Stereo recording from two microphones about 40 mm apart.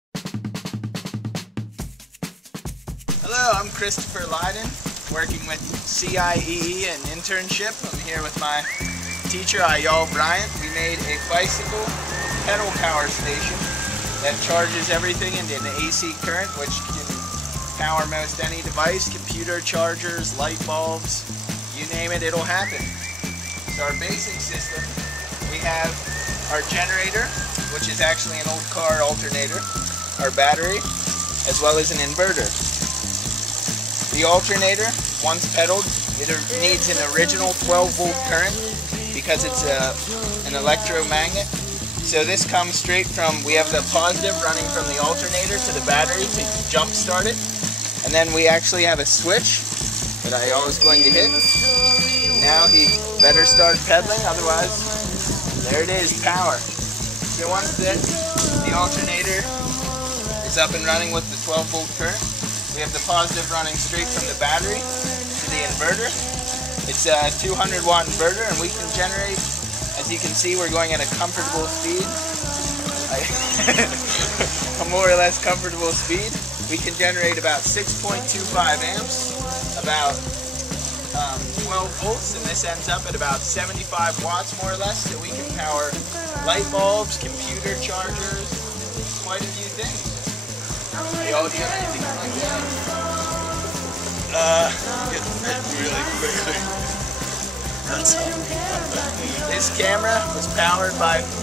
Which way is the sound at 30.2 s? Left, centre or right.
Left.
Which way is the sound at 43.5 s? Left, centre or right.
Left.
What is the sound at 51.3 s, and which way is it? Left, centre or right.
Music, left.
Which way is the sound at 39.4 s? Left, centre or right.
Centre.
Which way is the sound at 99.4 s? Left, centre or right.
Centre.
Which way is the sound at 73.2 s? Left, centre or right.
Left.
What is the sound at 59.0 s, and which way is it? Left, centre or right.
Vehicle, centre.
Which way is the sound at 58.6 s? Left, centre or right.
Centre.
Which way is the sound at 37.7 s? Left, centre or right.
Left.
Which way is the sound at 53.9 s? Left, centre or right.
Left.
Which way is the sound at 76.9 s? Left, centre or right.
Left.